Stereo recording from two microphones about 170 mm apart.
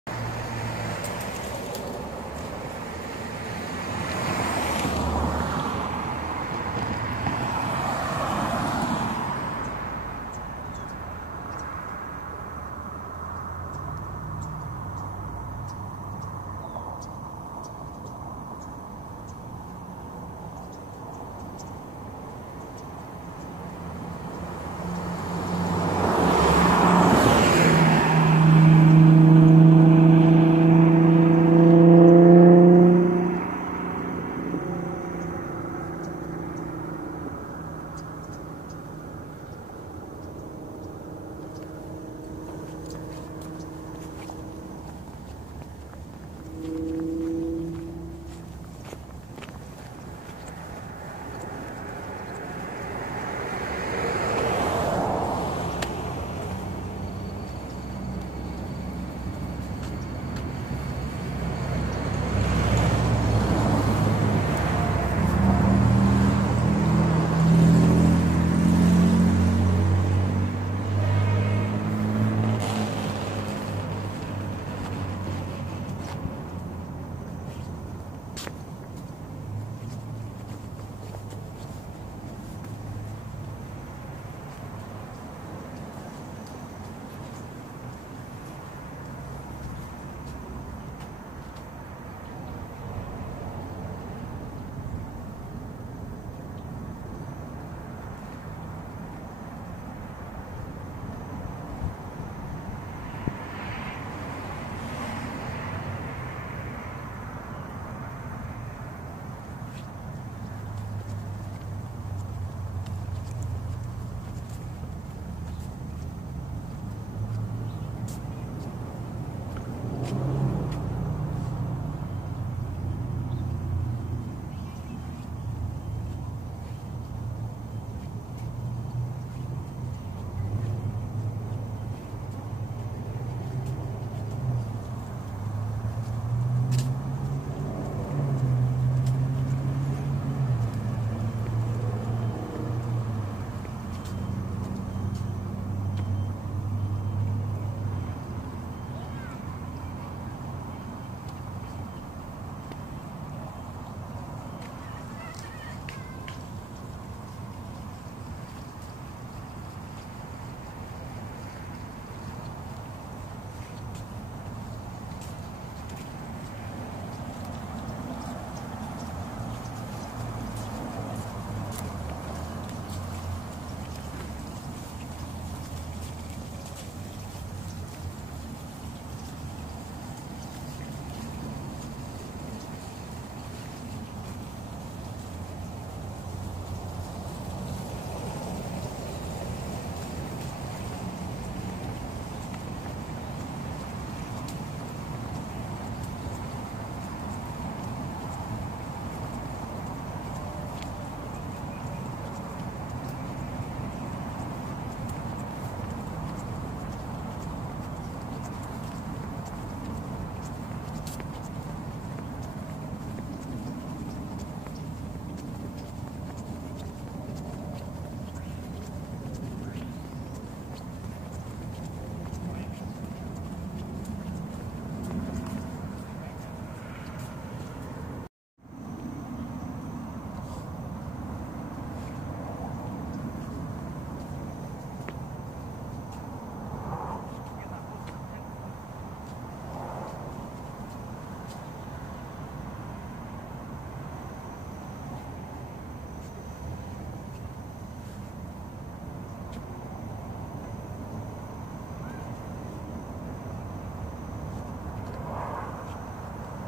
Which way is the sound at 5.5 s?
35° right (ahead or behind).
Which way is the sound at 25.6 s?
25° left (ahead or behind).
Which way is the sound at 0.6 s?
60° left (ahead or behind).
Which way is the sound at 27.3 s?
55° right (ahead or behind).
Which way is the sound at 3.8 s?
60° left (ahead or behind).